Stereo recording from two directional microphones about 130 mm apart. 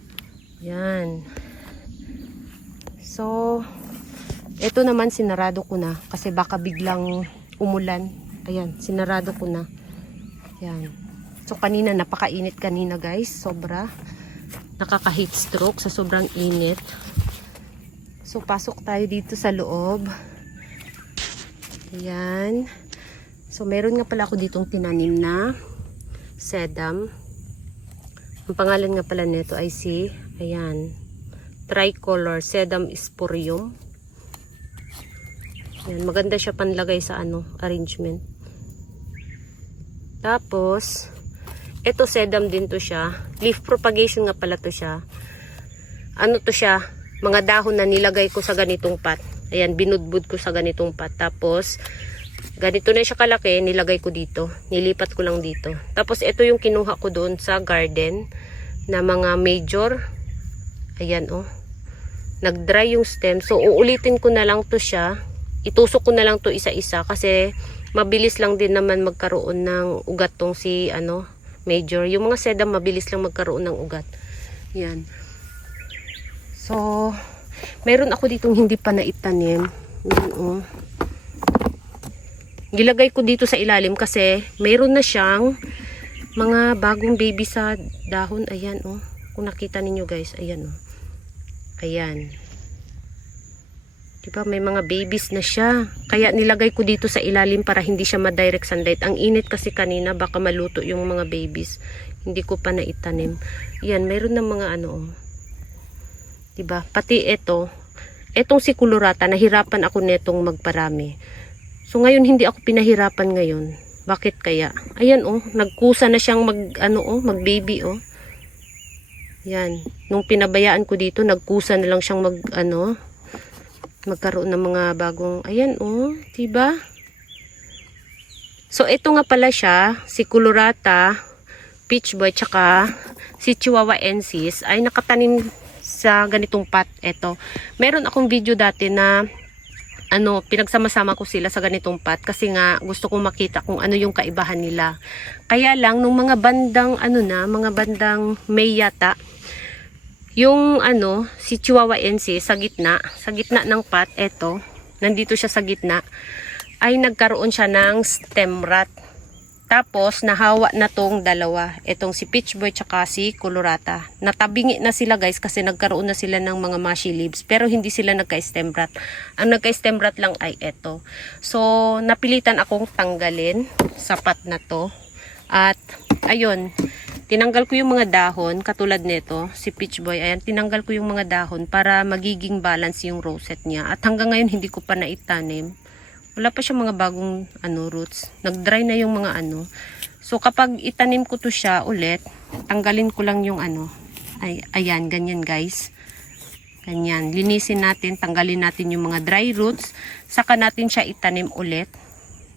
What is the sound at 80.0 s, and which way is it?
Speech, 5° right (ahead or behind).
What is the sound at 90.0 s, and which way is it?
Speech, 5° left (ahead or behind).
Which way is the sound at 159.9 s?
10° left (ahead or behind).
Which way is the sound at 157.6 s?
Centre (ahead or behind).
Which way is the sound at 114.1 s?
10° left (ahead or behind).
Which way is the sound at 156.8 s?
10° left (ahead or behind).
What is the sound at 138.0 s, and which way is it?
Speech, 10° left (ahead or behind).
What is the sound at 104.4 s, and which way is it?
Speech, 35° right (ahead or behind).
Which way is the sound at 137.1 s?
20° right (ahead or behind).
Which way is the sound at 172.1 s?
10° left (ahead or behind).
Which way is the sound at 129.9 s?
25° right (ahead or behind).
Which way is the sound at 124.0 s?
25° right (ahead or behind).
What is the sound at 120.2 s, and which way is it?
Speech, 5° left (ahead or behind).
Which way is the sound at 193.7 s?
20° right (ahead or behind).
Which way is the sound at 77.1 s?
5° left (ahead or behind).